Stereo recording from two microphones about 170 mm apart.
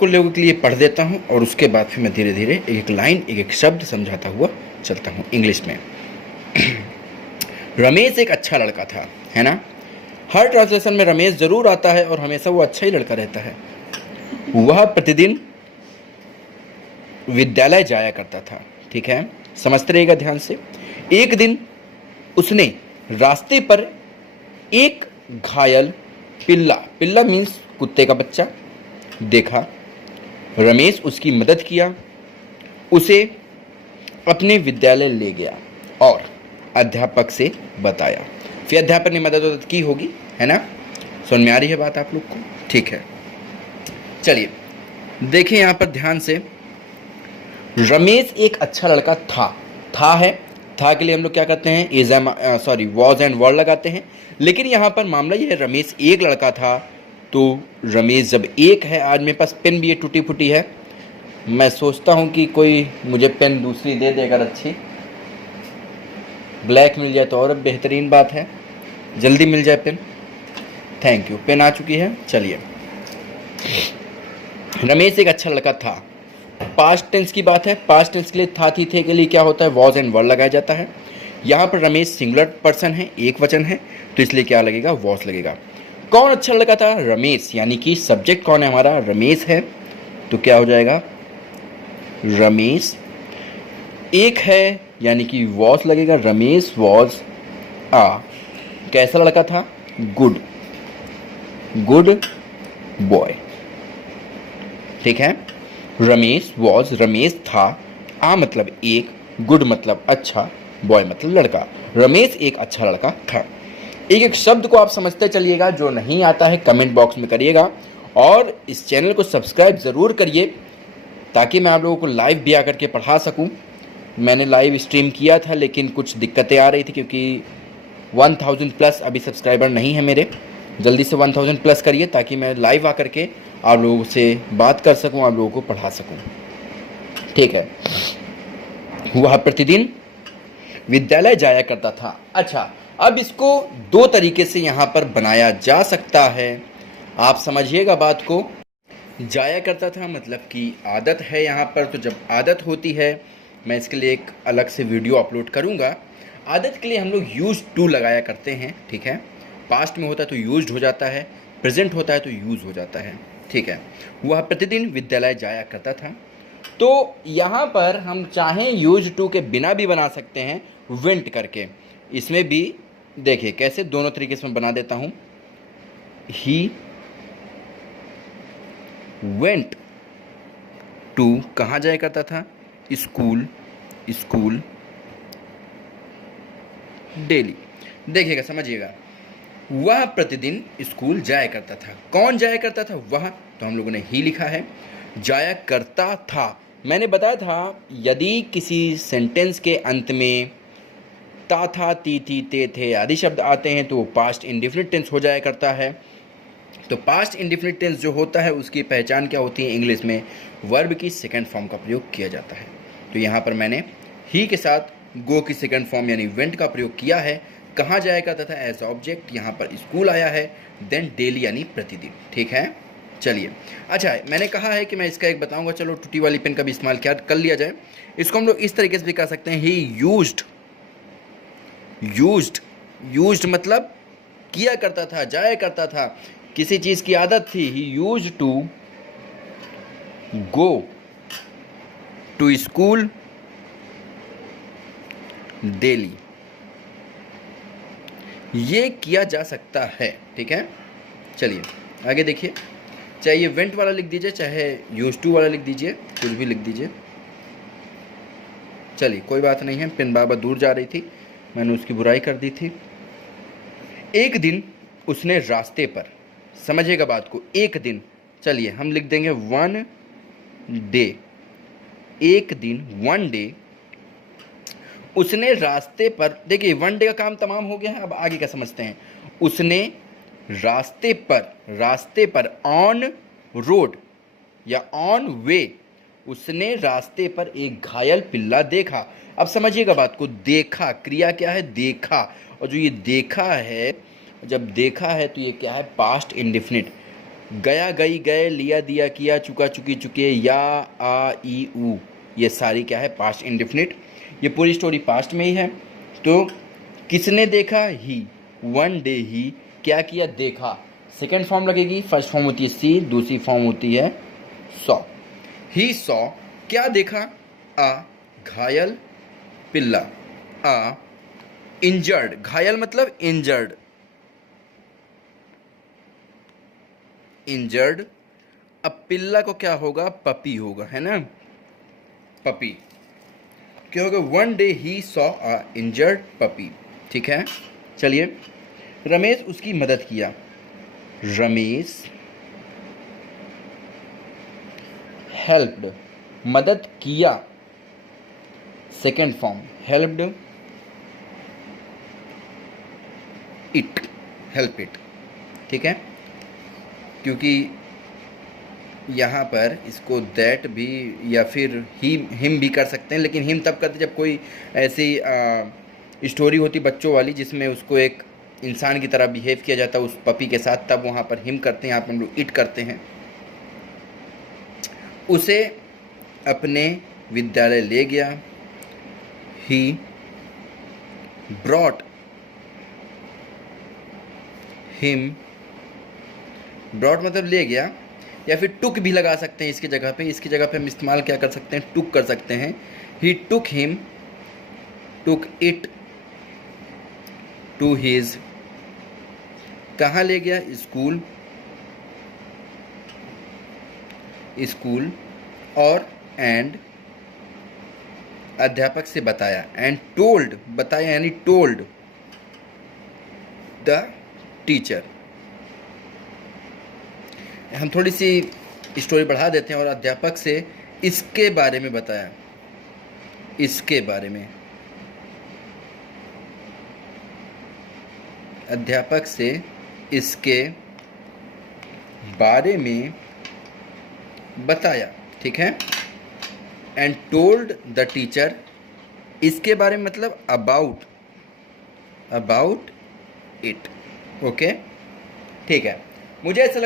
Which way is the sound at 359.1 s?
65° left (ahead or behind).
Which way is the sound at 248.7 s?
75° left (ahead or behind).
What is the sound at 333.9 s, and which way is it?
Speech, 75° left (ahead or behind).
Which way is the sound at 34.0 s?
45° left (ahead or behind).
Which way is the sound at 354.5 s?
65° left (ahead or behind).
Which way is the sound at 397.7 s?
60° left (ahead or behind).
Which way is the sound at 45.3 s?
60° left (ahead or behind).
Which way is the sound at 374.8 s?
60° left (ahead or behind).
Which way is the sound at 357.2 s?
60° left (ahead or behind).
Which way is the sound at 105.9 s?
35° left (ahead or behind).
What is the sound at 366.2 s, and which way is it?
Speech, 50° left (ahead or behind).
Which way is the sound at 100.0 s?
25° left (ahead or behind).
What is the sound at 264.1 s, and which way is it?
A man's voice, 50° left (ahead or behind).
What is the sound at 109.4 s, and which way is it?
Speech, 30° left (ahead or behind).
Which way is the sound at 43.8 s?
55° left (ahead or behind).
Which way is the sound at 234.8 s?
50° left (ahead or behind).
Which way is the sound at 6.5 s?
50° left (ahead or behind).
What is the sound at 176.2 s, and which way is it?
A man's voice, 45° left (ahead or behind).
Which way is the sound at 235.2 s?
50° left (ahead or behind).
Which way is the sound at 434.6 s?
65° left (ahead or behind).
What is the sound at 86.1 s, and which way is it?
Speech, 35° left (ahead or behind).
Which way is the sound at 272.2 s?
55° left (ahead or behind).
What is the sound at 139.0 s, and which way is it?
A man's voice, 25° left (ahead or behind).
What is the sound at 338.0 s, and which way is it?
Speech, 55° left (ahead or behind).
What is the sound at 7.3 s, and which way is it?
A man's voice, 50° left (ahead or behind).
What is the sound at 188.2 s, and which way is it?
A man's voice, 60° left (ahead or behind).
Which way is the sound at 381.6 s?
75° left (ahead or behind).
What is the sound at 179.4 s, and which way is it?
A man's voice, 50° left (ahead or behind).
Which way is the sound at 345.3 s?
35° left (ahead or behind).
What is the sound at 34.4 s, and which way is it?
A man's voice, 40° left (ahead or behind).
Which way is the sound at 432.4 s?
70° left (ahead or behind).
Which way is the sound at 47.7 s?
40° left (ahead or behind).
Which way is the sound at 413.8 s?
70° left (ahead or behind).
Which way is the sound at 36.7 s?
40° left (ahead or behind).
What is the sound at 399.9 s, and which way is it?
Speech, 65° left (ahead or behind).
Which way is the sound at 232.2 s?
85° left.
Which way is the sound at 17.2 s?
40° left (ahead or behind).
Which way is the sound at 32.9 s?
40° left (ahead or behind).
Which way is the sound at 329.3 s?
75° left (ahead or behind).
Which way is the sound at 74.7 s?
35° left (ahead or behind).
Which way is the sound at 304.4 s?
40° left (ahead or behind).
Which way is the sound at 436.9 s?
65° left (ahead or behind).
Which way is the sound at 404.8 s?
60° left (ahead or behind).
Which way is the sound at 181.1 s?
65° left (ahead or behind).